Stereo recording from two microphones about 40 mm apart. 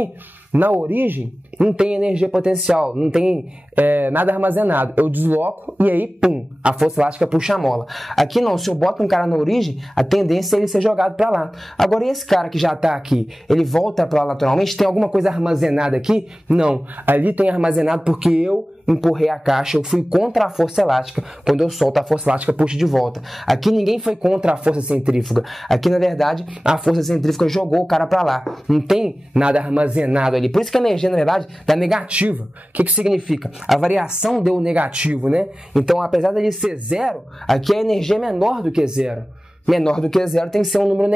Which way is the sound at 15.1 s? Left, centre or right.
Centre.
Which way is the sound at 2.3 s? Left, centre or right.
Centre.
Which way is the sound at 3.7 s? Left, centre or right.
Right.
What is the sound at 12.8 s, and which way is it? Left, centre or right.
Speech, centre.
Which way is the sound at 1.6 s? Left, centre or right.
Right.